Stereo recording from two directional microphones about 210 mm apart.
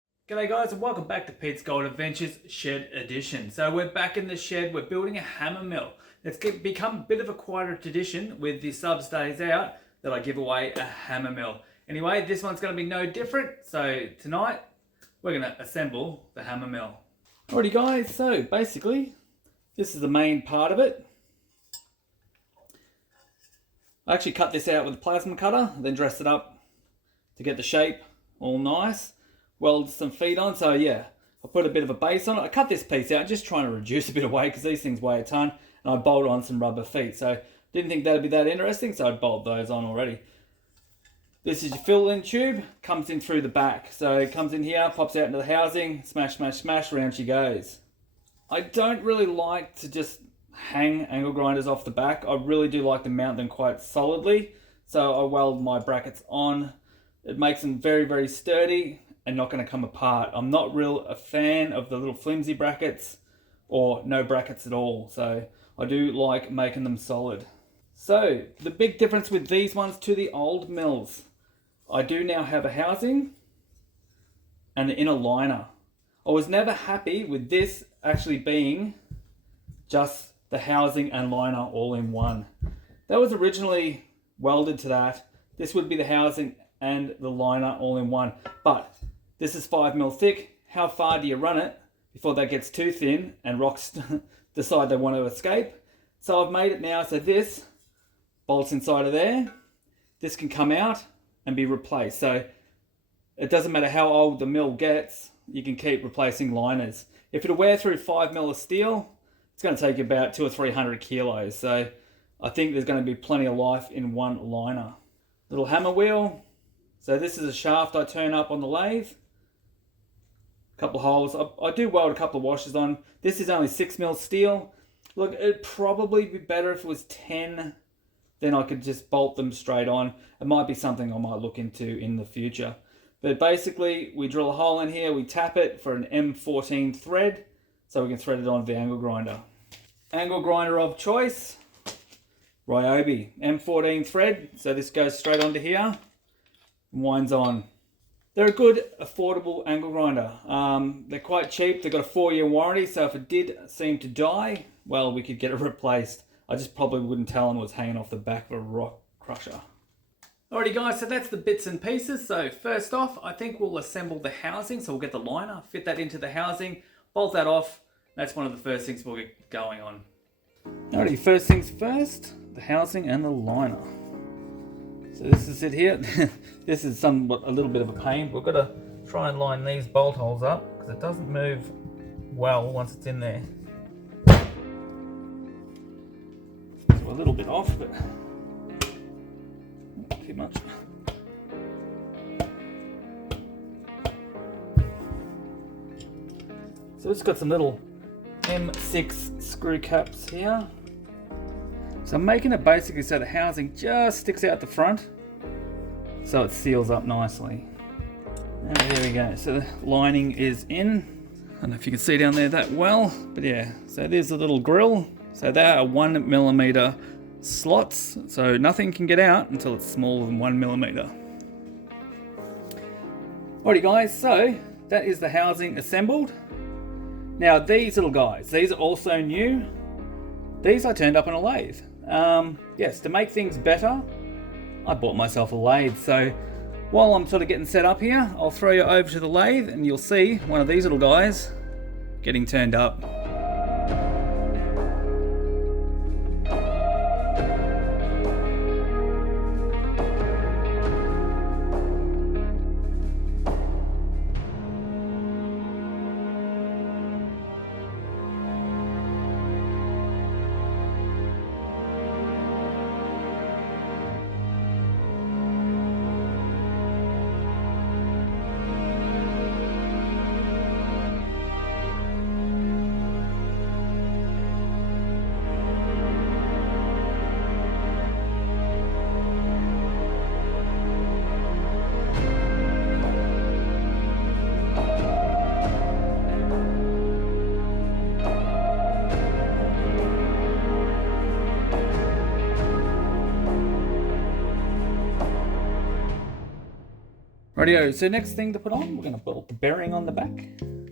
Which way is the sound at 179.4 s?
10° right (ahead or behind).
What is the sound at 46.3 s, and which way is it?
Speech, 35° right (ahead or behind).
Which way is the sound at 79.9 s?
30° right (ahead or behind).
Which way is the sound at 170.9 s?
50° right (ahead or behind).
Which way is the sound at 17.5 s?
30° right (ahead or behind).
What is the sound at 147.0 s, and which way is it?
Speech, 35° right (ahead or behind).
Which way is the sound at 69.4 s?
35° right (ahead or behind).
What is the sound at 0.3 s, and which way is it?
Speech, centre (ahead or behind).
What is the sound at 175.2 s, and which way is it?
Speech, 45° right (ahead or behind).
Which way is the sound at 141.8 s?
5° right (ahead or behind).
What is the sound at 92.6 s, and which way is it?
A man's voice, 35° right (ahead or behind).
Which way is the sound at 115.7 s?
35° right (ahead or behind).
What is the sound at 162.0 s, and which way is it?
Speech, 5° right (ahead or behind).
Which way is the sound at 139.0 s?
35° right (ahead or behind).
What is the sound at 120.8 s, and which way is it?
Speech, 30° right (ahead or behind).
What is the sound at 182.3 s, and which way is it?
Speech, 5° right (ahead or behind).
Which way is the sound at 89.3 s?
35° right (ahead or behind).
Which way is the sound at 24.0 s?
35° right (ahead or behind).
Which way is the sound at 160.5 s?
5° right (ahead or behind).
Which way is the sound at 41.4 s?
35° right (ahead or behind).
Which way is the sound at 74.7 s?
35° right (ahead or behind).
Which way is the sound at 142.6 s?
30° right (ahead or behind).